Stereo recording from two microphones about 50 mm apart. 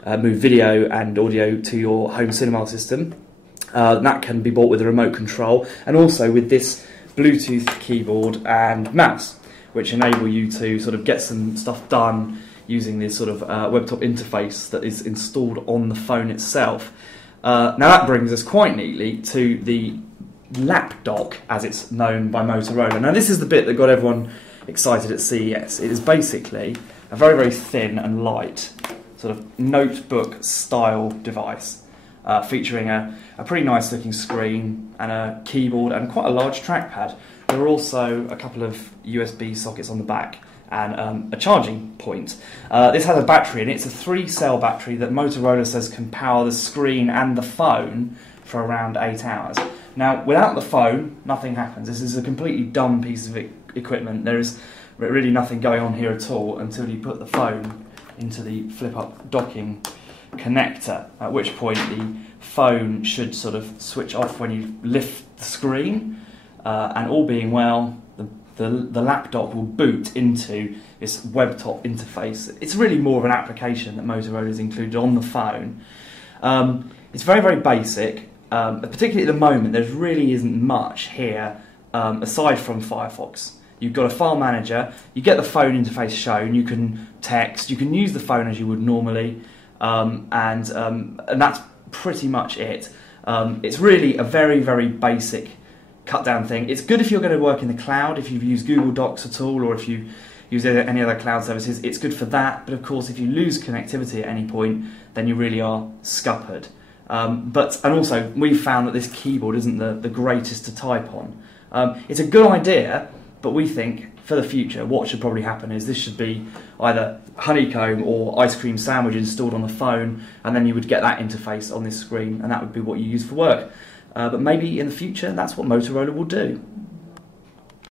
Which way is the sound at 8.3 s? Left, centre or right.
Centre.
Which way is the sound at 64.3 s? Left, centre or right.
Centre.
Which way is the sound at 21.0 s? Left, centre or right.
Left.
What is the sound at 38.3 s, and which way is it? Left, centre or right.
Speech, left.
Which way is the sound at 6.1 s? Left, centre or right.
Centre.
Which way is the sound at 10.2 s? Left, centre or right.
Left.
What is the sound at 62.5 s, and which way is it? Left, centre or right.
Speech, left.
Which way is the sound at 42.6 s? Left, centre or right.
Left.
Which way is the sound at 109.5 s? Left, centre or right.
Left.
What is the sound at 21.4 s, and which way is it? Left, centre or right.
Speech, left.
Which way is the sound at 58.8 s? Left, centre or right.
Centre.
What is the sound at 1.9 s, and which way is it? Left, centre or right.
Speech, left.